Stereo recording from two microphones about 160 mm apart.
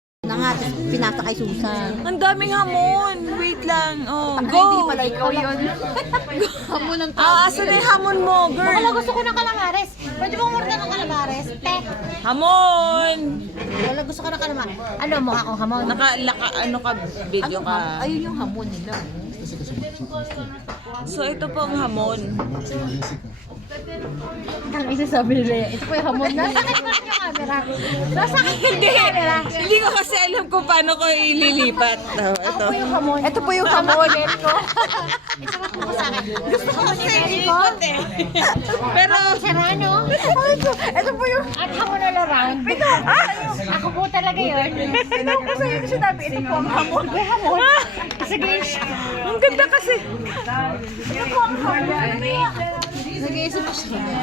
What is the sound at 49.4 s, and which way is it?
Speech, 30° right (ahead or behind).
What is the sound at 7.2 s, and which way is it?
A woman's voice, 35° right (ahead or behind).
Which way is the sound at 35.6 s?
Centre (ahead or behind).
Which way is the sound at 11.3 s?
10° left (ahead or behind).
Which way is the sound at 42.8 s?
15° right (ahead or behind).